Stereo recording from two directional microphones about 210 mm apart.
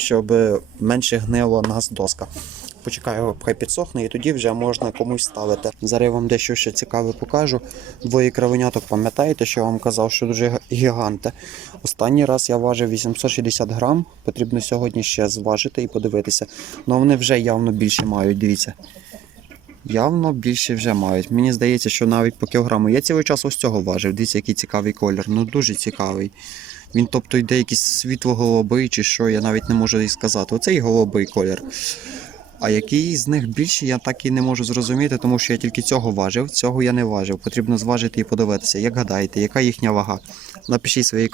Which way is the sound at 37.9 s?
10° left (ahead or behind).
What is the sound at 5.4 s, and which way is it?
Speech, 20° right (ahead or behind).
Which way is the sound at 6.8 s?
20° right (ahead or behind).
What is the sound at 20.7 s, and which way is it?
Speech, centre (ahead or behind).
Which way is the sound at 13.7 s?
25° right (ahead or behind).